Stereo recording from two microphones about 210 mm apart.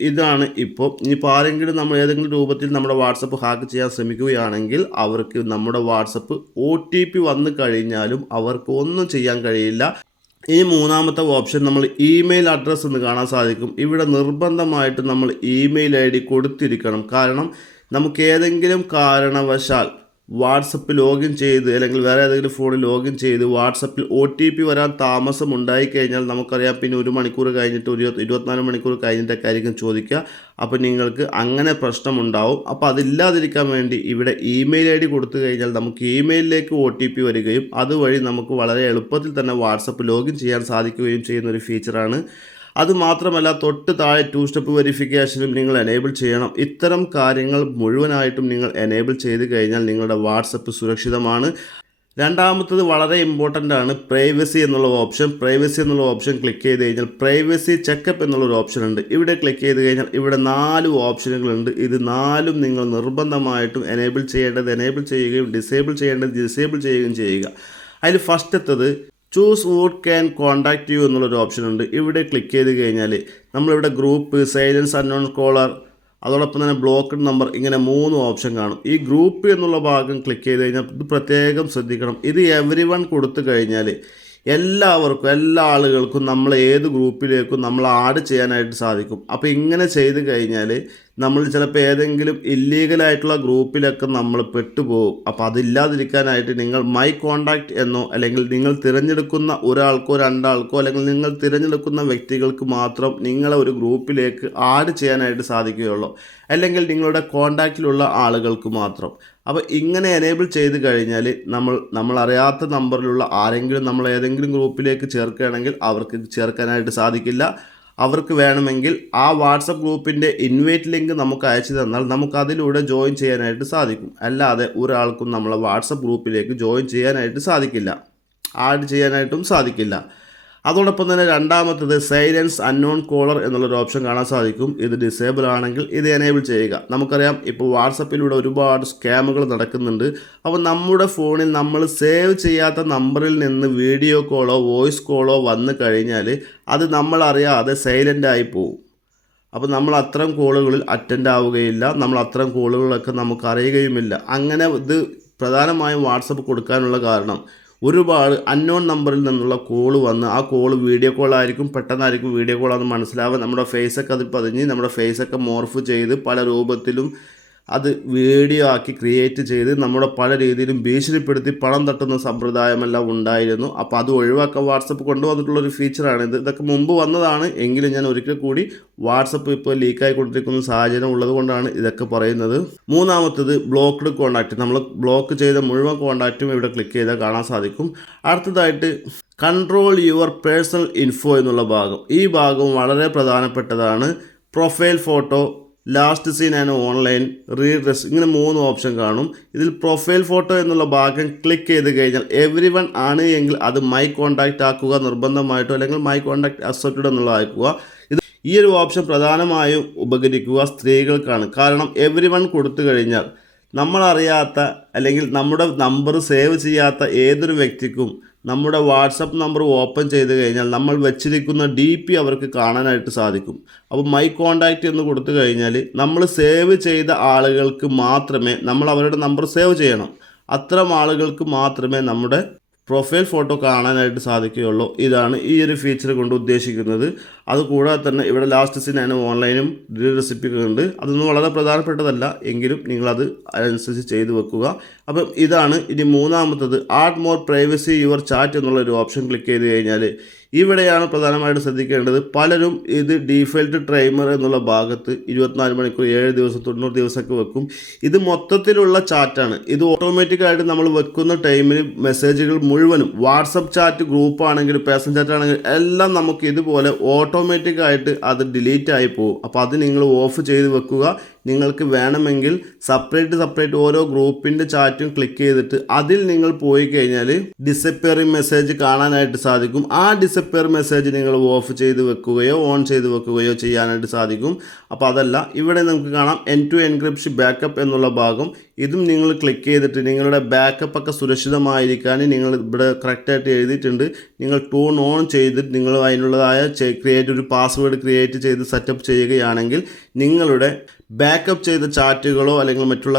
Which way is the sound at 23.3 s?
20° left (ahead or behind).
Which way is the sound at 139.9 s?
15° left (ahead or behind).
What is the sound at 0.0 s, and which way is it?
Speech, 15° left (ahead or behind).